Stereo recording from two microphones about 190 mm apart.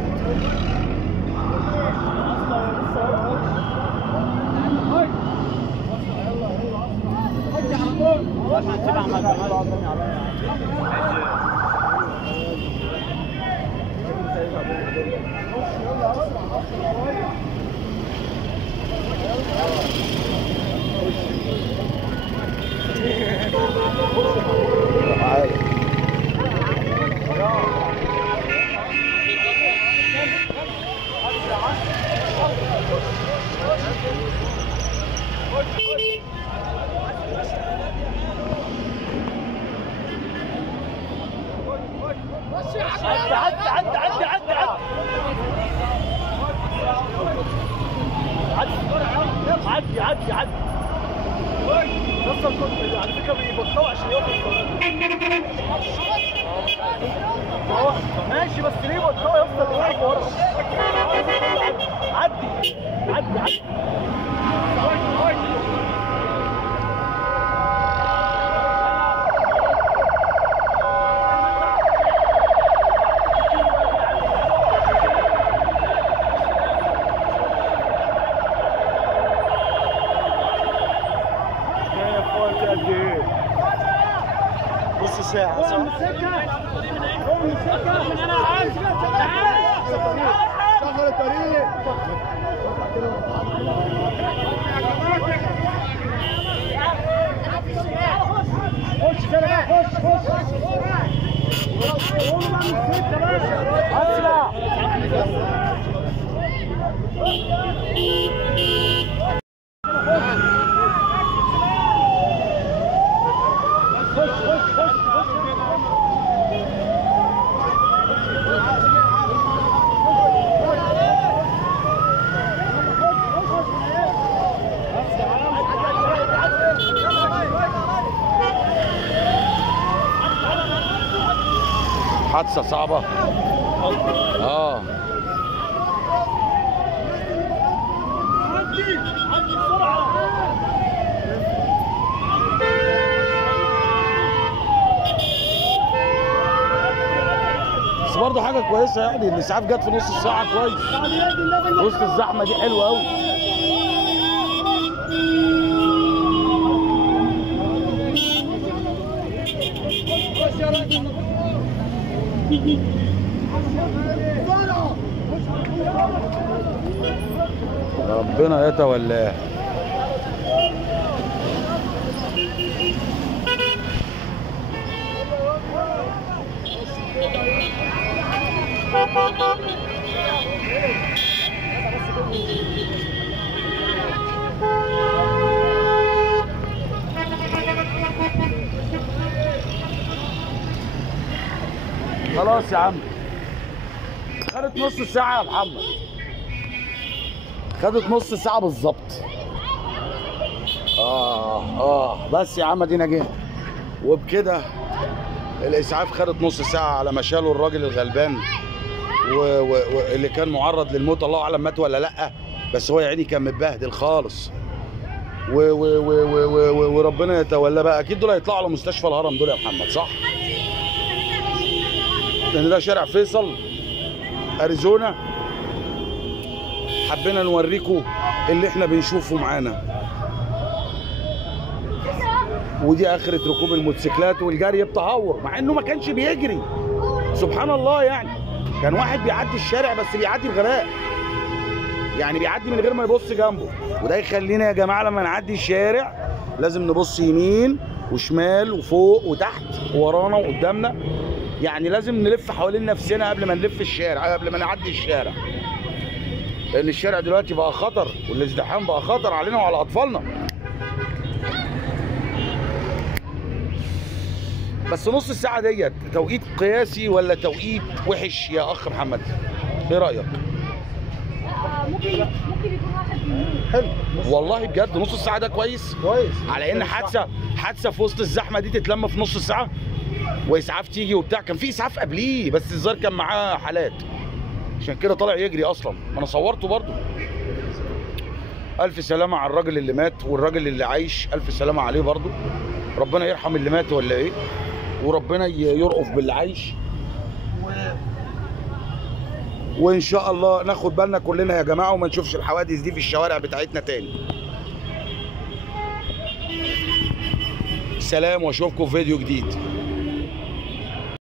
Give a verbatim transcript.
عدي عدي عدي نص الكل على فكره بيبطئوا عشان يوقف ماشي بس ليه بطئوا يا اسطى اللي واقف ورا عدي عدي عدي نص ساعة صح؟ أنا عارف شغل الطريق خش كده خش خش أسرع حادثة صعبة. اه عدي عدي بسرعة. بس برضه حاجة كويسة يعني الإسعاف جت في نص الساعة كويس. وسط الزحمة دي حلوة أوي. ربنا يتولاه. خلاص يا عم، خدت نص ساعة يا محمد، خدت نص ساعة بالظبط. اه اه بس يا عم ادينا جينا، وبكده الاسعاف خدت نص ساعة على ما شالوا الراجل الغلبان واللي كان معرض للموت. الله اعلم مات ولا لا، بس هو يا عيني كان متبهدل خالص. و و و و وربنا يتولى بقى. اكيد دول هيطلعوا على مستشفى الهرم دول يا محمد، صح؟ لان ده شارع فيصل اريزونا. حبينا نوريكم اللي احنا بنشوفه معانا. ودي اخرة ركوب الموتوسيكلات والجري بتهور، مع انه ما كانش بيجري سبحان الله. يعني كان واحد بيعدي الشارع بس بيعدي بغباء، يعني بيعدي من غير ما يبص جنبه. وده يخلينا يا جماعه لما نعدي الشارع لازم نبص يمين وشمال وفوق وتحت وورانا وقدامنا. يعني لازم نلف حوالين نفسنا قبل ما نلف الشارع، قبل ما نعدي الشارع، لان الشارع دلوقتي بقى خطر، والازدحام بقى خطر علينا وعلى اطفالنا. بس نص الساعه ديت توقيت قياسي ولا توقيت وحش يا اخ محمد؟ ايه رايك؟ ممكن ممكن يكون واحد حلو والله بجد. نص الساعه ده كويس كويس على ان حادثه حادثه في وسط الزحمه دي تتلم في نص ساعه واسعاف تيجي وبتاع. كان في اسعاف قبليه بس الظاهر كان معاه حالات عشان كده طالع يجري اصلا. ما انا صورته برضو. الف سلامه على الراجل اللي مات والراجل اللي عايش، الف سلامه عليه برضو. ربنا يرحم اللي مات ولا ايه، وربنا يرقف باللي عايش. و... وان شاء الله ناخد بالنا كلنا يا جماعه وما نشوفش الحوادث دي في الشوارع بتاعتنا تاني. سلام واشوفكم في فيديو جديد.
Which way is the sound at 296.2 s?
40° right (ahead or behind).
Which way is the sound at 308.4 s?
10° right (ahead or behind).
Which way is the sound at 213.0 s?
20° right (ahead or behind).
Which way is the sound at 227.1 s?
25° right (ahead or behind).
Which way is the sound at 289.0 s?
5° left (ahead or behind).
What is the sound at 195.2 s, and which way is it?
Speech, centre (ahead or behind).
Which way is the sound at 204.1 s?
20° right (ahead or behind).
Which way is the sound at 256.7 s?
15° right (ahead or behind).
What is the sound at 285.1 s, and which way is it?
Speech, 10° right (ahead or behind).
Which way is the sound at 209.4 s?
30° right (ahead or behind).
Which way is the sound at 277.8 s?
5° left (ahead or behind).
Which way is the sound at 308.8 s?
25° right (ahead or behind).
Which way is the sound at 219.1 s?
20° right (ahead or behind).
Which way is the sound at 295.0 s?
20° right (ahead or behind).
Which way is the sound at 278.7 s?
5° left (ahead or behind).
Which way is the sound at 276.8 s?
5° left (ahead or behind).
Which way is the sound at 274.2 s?
20° right (ahead or behind).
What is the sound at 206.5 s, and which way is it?
Speech, centre (ahead or behind).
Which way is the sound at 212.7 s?
10° right (ahead or behind).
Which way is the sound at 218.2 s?
Centre (ahead or behind).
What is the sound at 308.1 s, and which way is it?
Speech, 25° right (ahead or behind).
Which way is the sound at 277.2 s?
10° right (ahead or behind).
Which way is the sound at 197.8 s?
Centre (ahead or behind).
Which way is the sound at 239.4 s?
15° right (ahead or behind).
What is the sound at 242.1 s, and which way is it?
A man's voice, 15° right (ahead or behind).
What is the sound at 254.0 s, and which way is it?
Speech, 20° right (ahead or behind).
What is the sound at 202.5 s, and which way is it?
Speech, 25° left (ahead or behind).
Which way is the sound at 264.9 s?
5° right (ahead or behind).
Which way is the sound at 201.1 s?
5° right (ahead or behind).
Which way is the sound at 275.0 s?
15° right (ahead or behind).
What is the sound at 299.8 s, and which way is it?
Speech, 10° right (ahead or behind).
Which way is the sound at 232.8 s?
20° right (ahead or behind).